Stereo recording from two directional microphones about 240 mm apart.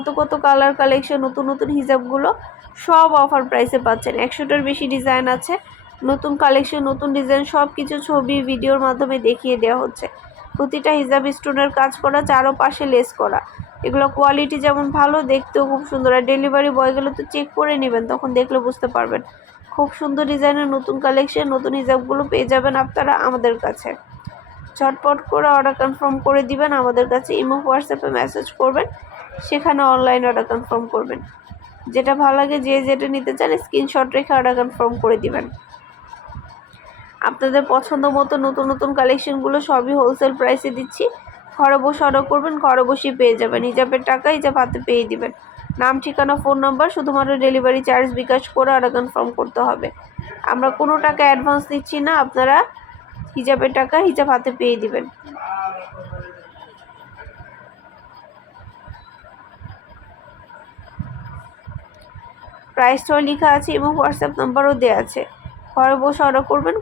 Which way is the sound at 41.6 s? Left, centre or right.
Centre.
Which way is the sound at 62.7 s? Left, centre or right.
Centre.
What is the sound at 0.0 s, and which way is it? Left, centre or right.
A woman's voice, centre.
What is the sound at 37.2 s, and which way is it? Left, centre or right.
A woman's voice, centre.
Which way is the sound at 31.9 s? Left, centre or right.
Centre.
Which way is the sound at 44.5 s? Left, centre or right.
Centre.